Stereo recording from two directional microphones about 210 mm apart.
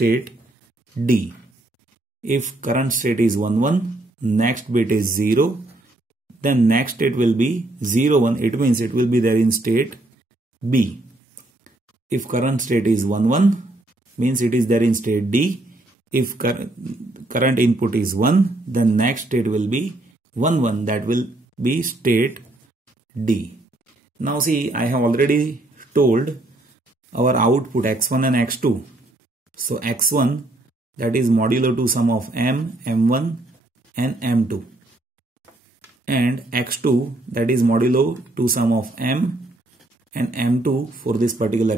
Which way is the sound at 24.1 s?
40° right (ahead or behind).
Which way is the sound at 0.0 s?
40° right (ahead or behind).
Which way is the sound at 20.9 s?
40° right (ahead or behind).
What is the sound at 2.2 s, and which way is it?
Speech, 35° right (ahead or behind).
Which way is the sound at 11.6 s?
40° right (ahead or behind).